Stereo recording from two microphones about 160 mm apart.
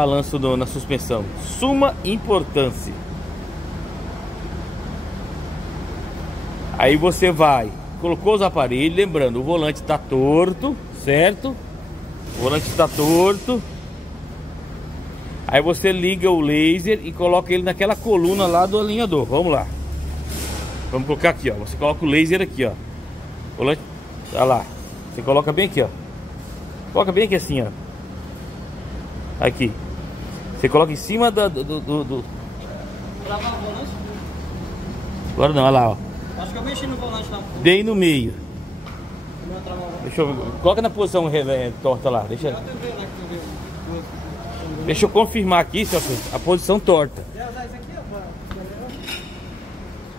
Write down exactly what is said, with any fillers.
Balanço do, na suspensão, suma importância. Aí você vai, colocou os aparelhos, lembrando, o volante está torto, certo? O volante está torto. Aí você liga o laser e coloca ele naquela coluna lá do alinhador. Vamos lá. Vamos colocar aqui, ó. Você coloca o laser aqui, ó. Volante, olha lá. Você coloca bem aqui, ó. Coloca bem aqui assim, ó. Aqui. Você coloca em cima da, do... do, do... Agora não, olha lá, ó. Acho que eu mexi no volante lá. Dei no meio. Deixa eu ver. Coloca na posição é, torta lá. Deixa... Deixa eu confirmar aqui, seu filho, a posição torta.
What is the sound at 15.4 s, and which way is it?
Speech, 10° left (ahead or behind).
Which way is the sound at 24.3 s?
10° left (ahead or behind).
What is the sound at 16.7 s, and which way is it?
Speech, 10° left (ahead or behind).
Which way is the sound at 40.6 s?
5° left (ahead or behind).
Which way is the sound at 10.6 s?
35° left (ahead or behind).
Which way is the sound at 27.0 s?
20° left (ahead or behind).